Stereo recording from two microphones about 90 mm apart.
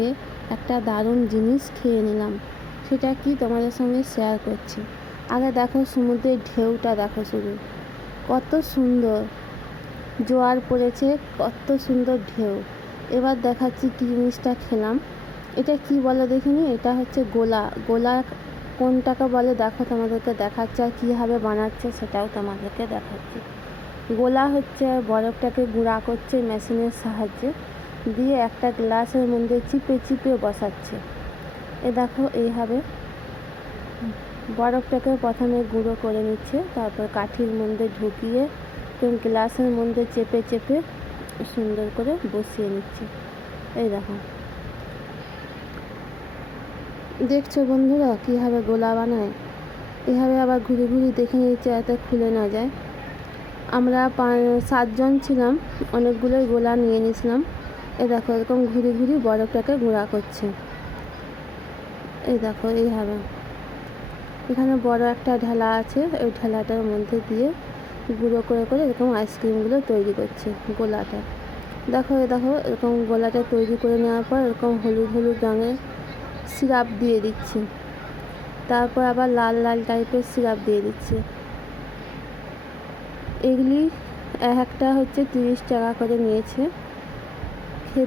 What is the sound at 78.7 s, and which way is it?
A woman's voice, 30° left (ahead or behind).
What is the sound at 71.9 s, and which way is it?
A woman's voice, 30° left (ahead or behind).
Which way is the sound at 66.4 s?
30° left (ahead or behind).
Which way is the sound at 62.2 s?
30° left (ahead or behind).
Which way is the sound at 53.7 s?
35° left (ahead or behind).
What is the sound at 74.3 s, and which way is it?
A woman's voice, 25° left (ahead or behind).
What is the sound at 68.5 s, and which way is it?
A woman's voice, 25° left (ahead or behind).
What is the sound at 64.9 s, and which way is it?
Speech, 30° left (ahead or behind).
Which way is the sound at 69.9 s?
25° left (ahead or behind).